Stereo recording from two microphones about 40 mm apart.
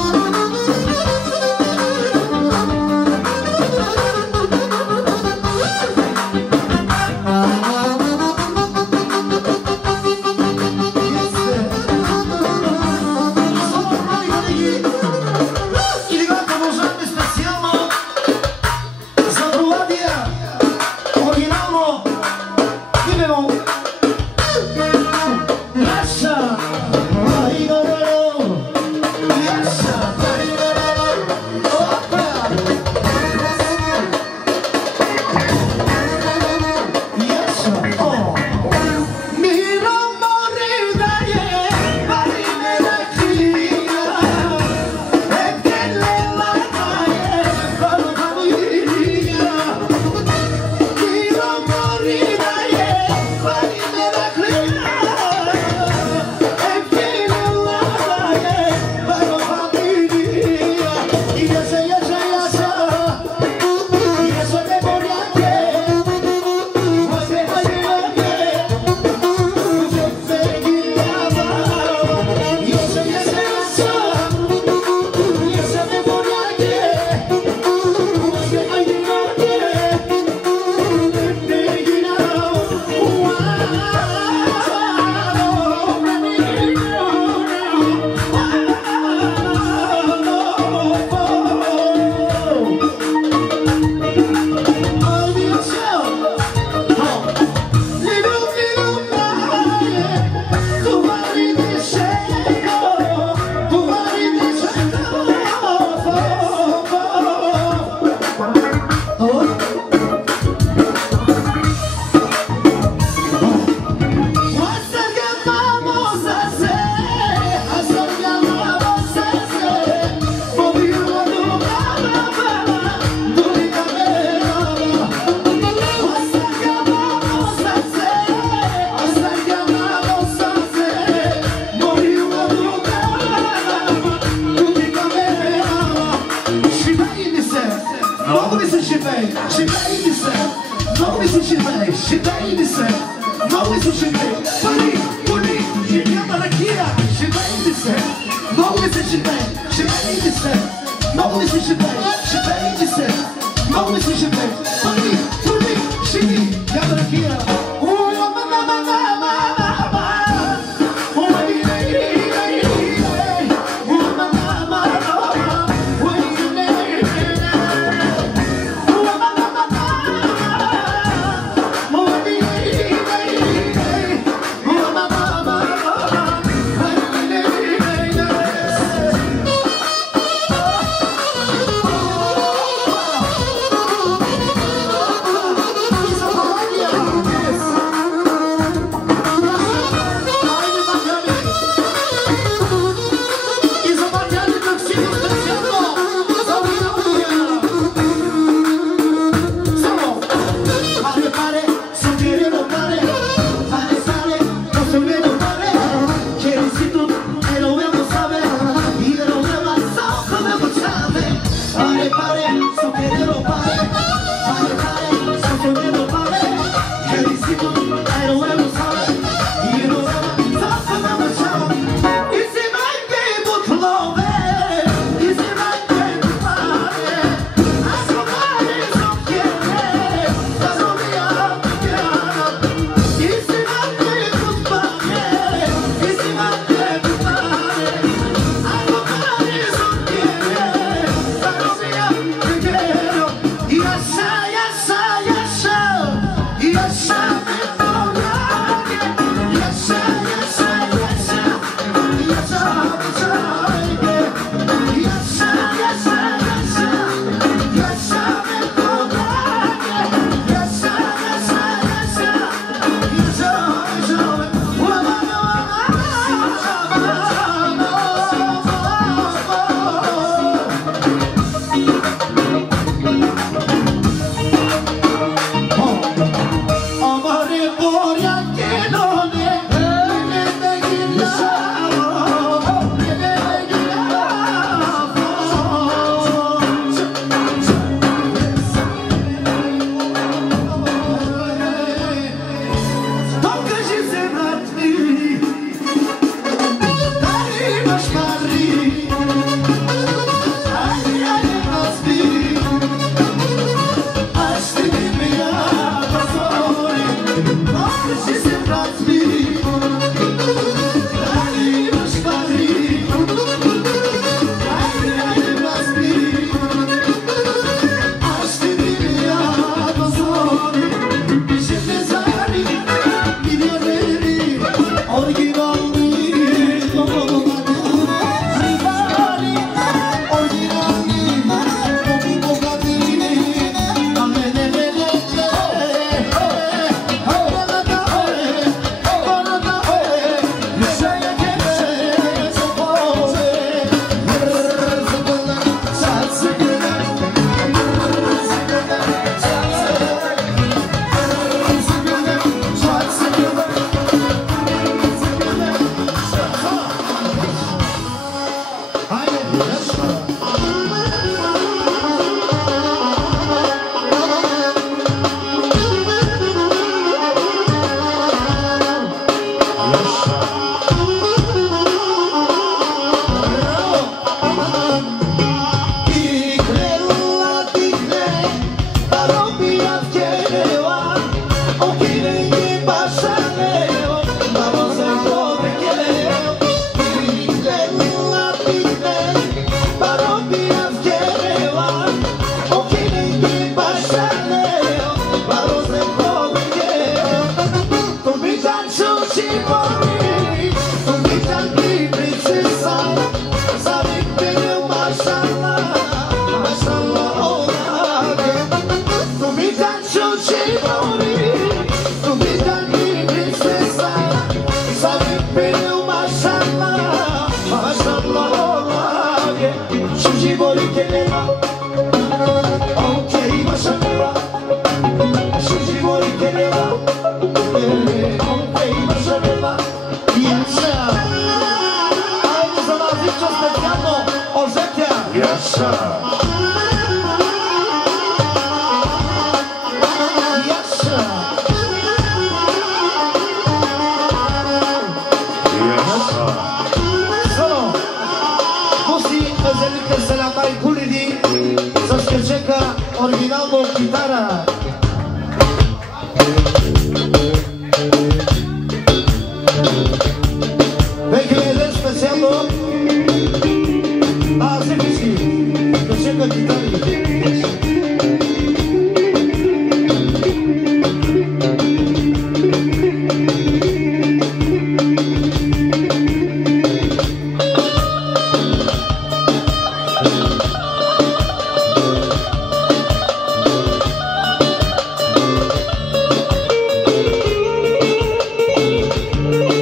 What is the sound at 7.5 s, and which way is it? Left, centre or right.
Saxophone, centre.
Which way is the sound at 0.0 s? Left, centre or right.
Left.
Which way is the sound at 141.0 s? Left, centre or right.
Left.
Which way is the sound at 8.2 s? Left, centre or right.
Left.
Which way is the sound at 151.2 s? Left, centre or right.
Centre.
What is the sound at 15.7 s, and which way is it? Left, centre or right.
Music, left.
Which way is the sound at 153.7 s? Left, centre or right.
Centre.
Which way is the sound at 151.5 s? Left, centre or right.
Left.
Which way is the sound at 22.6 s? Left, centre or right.
Left.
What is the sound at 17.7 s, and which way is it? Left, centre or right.
Music, centre.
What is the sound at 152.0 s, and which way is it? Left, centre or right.
Speech, centre.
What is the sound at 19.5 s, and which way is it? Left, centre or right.
Music, left.